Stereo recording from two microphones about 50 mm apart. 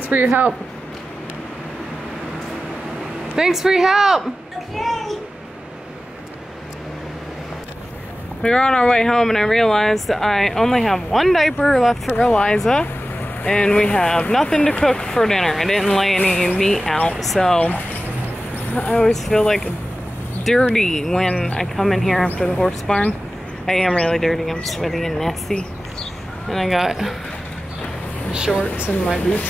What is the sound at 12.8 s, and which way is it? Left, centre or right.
Vehicle, left.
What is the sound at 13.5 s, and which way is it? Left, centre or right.
Speech, left.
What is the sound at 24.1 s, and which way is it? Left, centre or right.
Speech, centre.